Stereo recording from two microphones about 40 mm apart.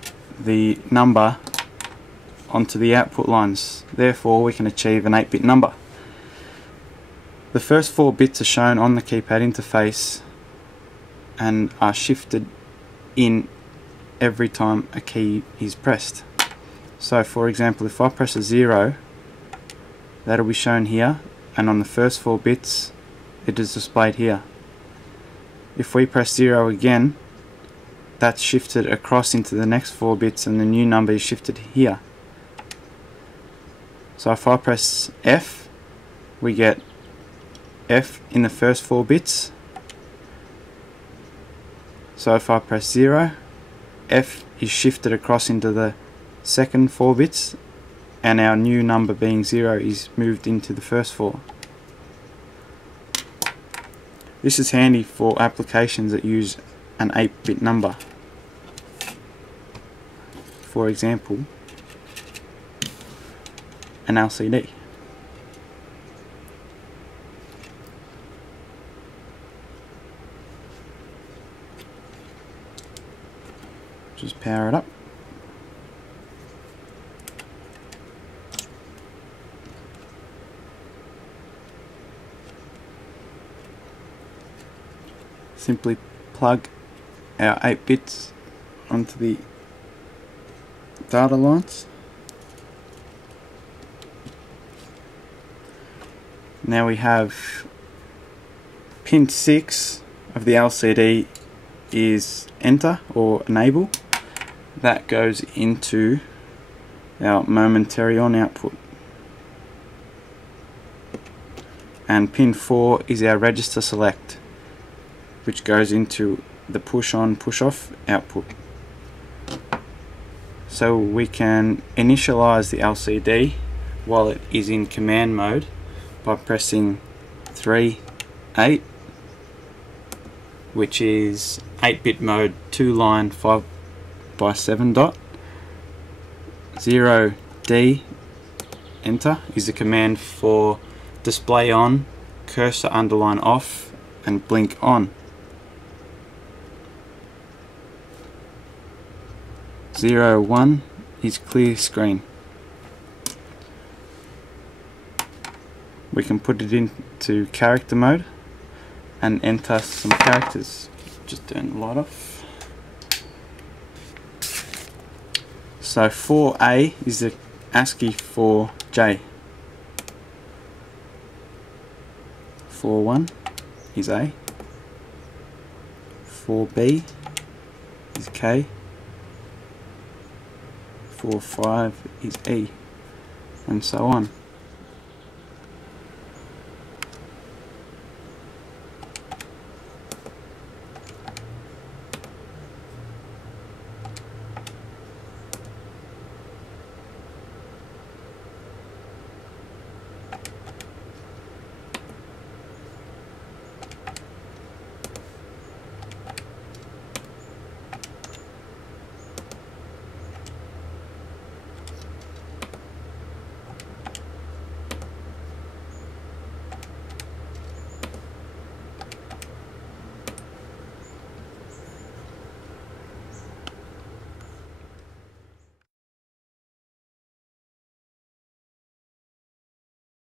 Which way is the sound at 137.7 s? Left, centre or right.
Centre.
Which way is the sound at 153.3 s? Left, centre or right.
Centre.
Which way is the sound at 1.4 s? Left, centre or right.
Centre.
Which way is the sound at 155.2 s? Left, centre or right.
Centre.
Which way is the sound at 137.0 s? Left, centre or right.
Centre.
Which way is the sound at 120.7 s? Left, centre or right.
Centre.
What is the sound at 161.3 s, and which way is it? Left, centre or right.
Speech, centre.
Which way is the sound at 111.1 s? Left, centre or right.
Centre.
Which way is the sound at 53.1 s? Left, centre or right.
Centre.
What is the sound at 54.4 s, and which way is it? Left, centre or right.
Speech, centre.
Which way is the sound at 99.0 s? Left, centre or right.
Centre.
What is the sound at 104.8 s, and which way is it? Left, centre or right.
Speech, centre.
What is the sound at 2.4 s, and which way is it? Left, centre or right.
Speech, centre.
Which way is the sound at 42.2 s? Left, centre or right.
Centre.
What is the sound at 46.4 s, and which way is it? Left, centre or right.
Speech, centre.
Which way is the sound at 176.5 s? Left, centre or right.
Centre.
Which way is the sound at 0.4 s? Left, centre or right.
Centre.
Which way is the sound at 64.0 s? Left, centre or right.
Centre.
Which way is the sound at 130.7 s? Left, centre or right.
Centre.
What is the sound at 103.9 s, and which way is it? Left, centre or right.
Computer keyboard, centre.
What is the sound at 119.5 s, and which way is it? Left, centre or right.
Tick-tock, centre.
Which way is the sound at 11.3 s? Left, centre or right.
Centre.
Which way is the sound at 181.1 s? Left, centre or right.
Centre.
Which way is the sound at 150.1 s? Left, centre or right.
Centre.